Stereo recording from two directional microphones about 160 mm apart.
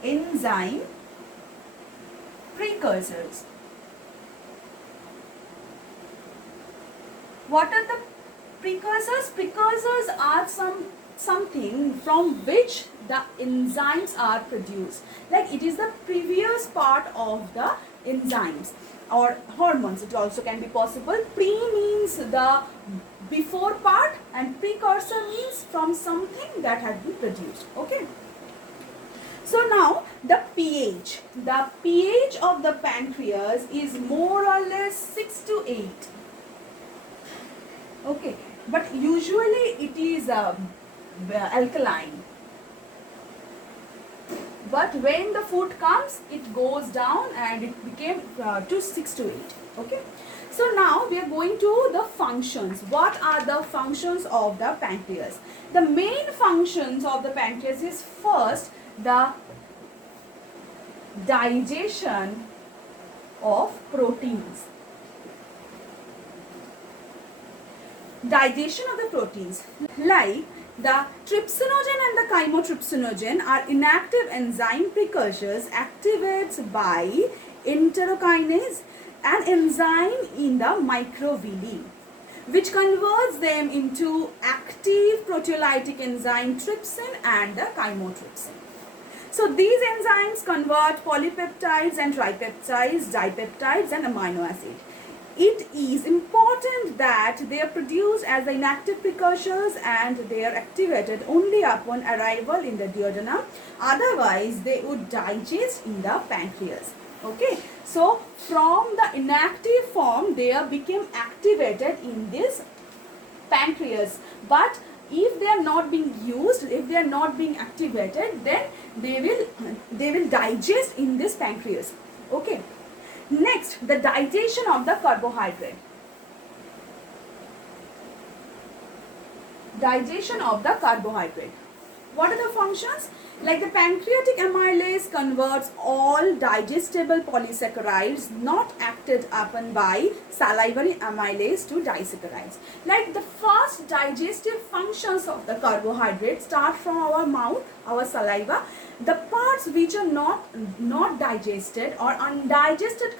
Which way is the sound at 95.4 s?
15° left (ahead or behind).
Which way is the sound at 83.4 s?
25° left (ahead or behind).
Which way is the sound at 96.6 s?
15° left (ahead or behind).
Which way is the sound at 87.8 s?
20° left (ahead or behind).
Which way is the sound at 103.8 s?
25° left (ahead or behind).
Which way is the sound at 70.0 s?
15° left (ahead or behind).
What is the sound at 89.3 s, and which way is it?
A woman's voice, 15° left (ahead or behind).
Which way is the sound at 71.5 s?
20° left (ahead or behind).